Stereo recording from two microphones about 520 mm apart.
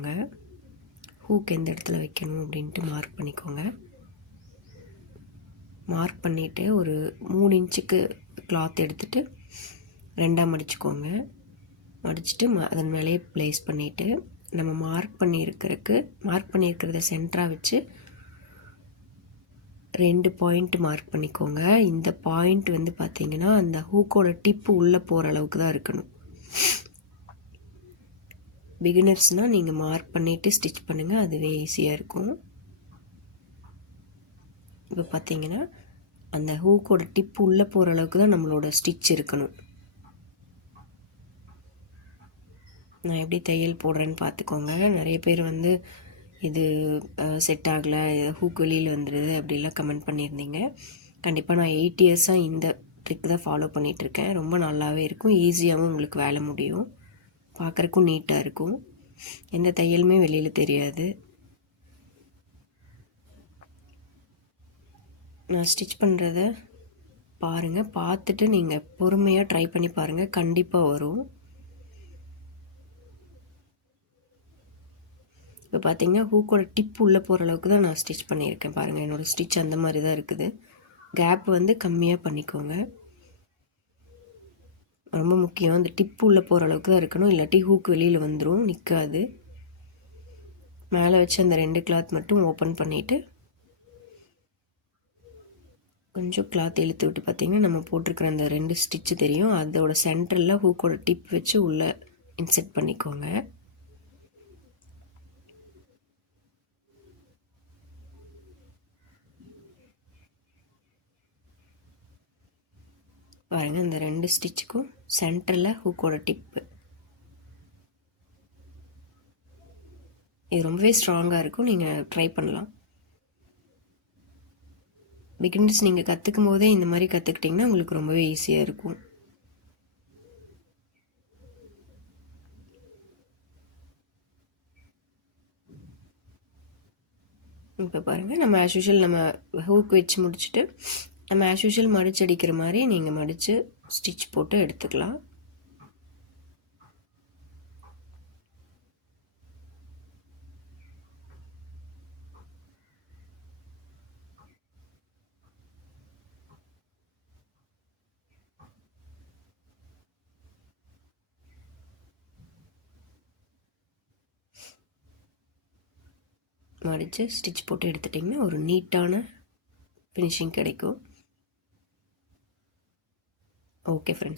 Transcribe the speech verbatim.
Hook எந்த இடத்துல வைக்கணும் அப்படின்ட்டு மார்க் பண்ணிக்கோங்க. மார்க் பண்ணிவிட்டு ஒரு மூணு இன்ச்சுக்கு கிளாத் எடுத்துகிட்டு ரெண்டாக மடிச்சுக்கோங்க. மடிச்சுட்டு ம அதன் மேலேயே ப்ளேஸ் பண்ணிவிட்டு நம்ம மார்க் பண்ணியிருக்கிறதுக்கு மார்க் பண்ணியிருக்கிறத சென்டராக வச்சு ரெண்டு பாயிண்ட் மார்க் பண்ணிக்கோங்க. இந்த பாயிண்ட் வந்து பார்த்திங்கன்னா அந்த ஹூக்கோட டிப்பு உள்ளே போகிற அளவுக்கு தான் இருக்கணும். பிகினர்ஸ்னால் நீங்கள் மார்க் பண்ணிவிட்டு ஸ்டிச் பண்ணுங்கள், அதுவே ஈஸியாக இருக்கும். இப்போ பார்த்திங்கன்னா அந்த ஹூக்கோட டிப்பு உள்ளே போகிற அளவுக்கு தான் நம்மளோட ஸ்டிச் இருக்கணும். நான் எப்படி தையல் போடுறேன்னு பார்த்துக்கோங்க. நிறைய பேர் வந்து இது செட் ஆகலை, ஹூக் வெளியில் வந்துடுது அப்படிலாம் கமெண்ட் பண்ணியிருந்தீங்க. கண்டிப்பாக நான் எயிட் இயர்ஸாக இந்த ட்ரிக் தான் ஃபாலோ பண்ணிகிட்ருக்கேன். ரொம்ப நல்லாவே இருக்கும், ஈஸியாகவும் உங்களுக்கு வேலை முடியும், பார்க்குறக்கும் நீட்டாக இருக்கும், எந்த தையலுமே வெளியில் தெரியாது. நான் ஸ்டிச் பண்ணுறத பாருங்கள், பார்த்துட்டு நீங்கள் பொறுமையாக ட்ரை பண்ணி பாருங்கள், கண்டிப்பாக வரும். இப்போ பார்த்திங்கன்னா ஹூக்கோட டிப் உள்ளே போகிற அளவுக்கு தான் நான் ஸ்டிச் பண்ணியிருக்கேன். பாருங்கள், என்னோடய ஸ்டிச் அந்த மாதிரி தான் இருக்குது. கேப் வந்து கம்மியாக பண்ணிக்கோங்க, ரொம்ப முக்கியம். அந்த டிப் உள்ளே போகிற அளவுக்கு தான் இருக்கணும், இல்லாட்டி ஹூக் வெளியில் வந்துடும், நிற்காது. மேலே வச்சு அந்த ரெண்டு கிளாத் மட்டும் ஓப்பன் பண்ணிவிட்டு கொஞ்சம் கிளாத் இழுத்து விட்டு பார்த்திங்கன்னா நம்ம போட்டிருக்கிற அந்த ரெண்டு ஸ்டிச்சு தெரியும், அதோட சென்டரில் ஹூக்கோட டிப் வச்சு உள்ளே இன்செர்ட் பண்ணிக்கோங்க. பாருங்கள், இந்த ரெண்டு ஸ்டிச்சுக்கும் சென்டரில் ஹூக்கோட டிப்பு. இது ரொம்பவே ஸ்ட்ராங்காக இருக்கும், நீங்கள் ட்ரை பண்ணலாம். பிகினர்ஸ் நீங்கள் கற்றுக்கும் போதே இந்த மாதிரி கற்றுக்கிட்டிங்கன்னா உங்களுக்கு ரொம்பவே ஈஸியாக இருக்கும். இப்போ பாருங்கள், நம்ம ஆஸ் யூஷுவல் நம்ம ஹூக் வச்சு முடிச்சுட்டு நம்ம ஆஸ் யூஷுவல் மடிச்சு அடிக்கிற மாதிரி நீங்கள் மடித்து ஸ்டிச் போட்டு எடுத்துக்கலாம். மடித்து ஸ்டிச் போட்டு எடுத்துட்டிங்கன்னா ஒரு நீட்டான ஃபினிஷிங் கிடைக்கும். Okay friends.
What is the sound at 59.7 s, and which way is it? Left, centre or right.
Speech, right.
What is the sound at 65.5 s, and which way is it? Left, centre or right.
Speech, right.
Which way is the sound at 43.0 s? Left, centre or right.
Right.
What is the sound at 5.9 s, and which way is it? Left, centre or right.
Speech, right.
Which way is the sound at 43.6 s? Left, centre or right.
Right.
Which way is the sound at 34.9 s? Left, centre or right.
Right.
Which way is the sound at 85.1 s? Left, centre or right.
Right.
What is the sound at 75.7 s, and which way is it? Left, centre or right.
Speech, right.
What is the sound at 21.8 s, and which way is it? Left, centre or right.
Speech, right.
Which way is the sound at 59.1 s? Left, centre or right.
Right.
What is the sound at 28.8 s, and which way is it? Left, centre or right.
Speech, right.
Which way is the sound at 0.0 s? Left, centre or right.
Right.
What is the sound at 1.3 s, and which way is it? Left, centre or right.
Speech, right.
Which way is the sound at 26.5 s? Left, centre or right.
Right.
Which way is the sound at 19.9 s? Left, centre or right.
Right.